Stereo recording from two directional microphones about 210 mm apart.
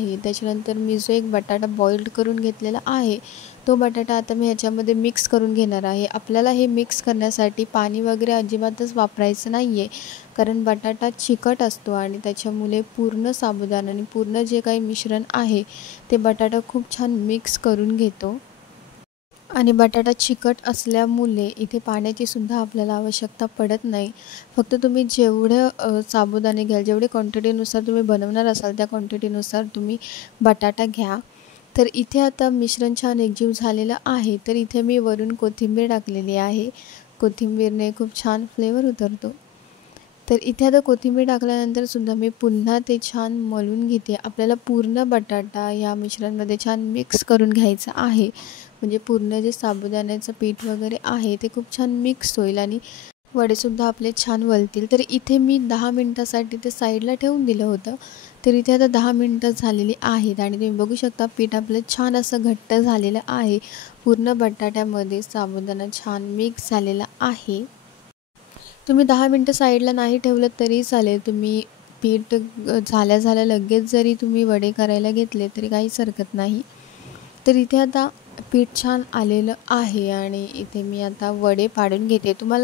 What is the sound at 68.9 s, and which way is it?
A woman's voice, 45° left (ahead or behind).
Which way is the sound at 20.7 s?
45° left (ahead or behind).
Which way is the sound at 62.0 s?
40° left (ahead or behind).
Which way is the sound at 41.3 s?
40° left (ahead or behind).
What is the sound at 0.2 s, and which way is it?
Speech, 35° left (ahead or behind).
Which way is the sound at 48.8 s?
40° left (ahead or behind).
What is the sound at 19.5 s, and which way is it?
Speech, 50° left (ahead or behind).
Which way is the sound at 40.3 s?
40° left (ahead or behind).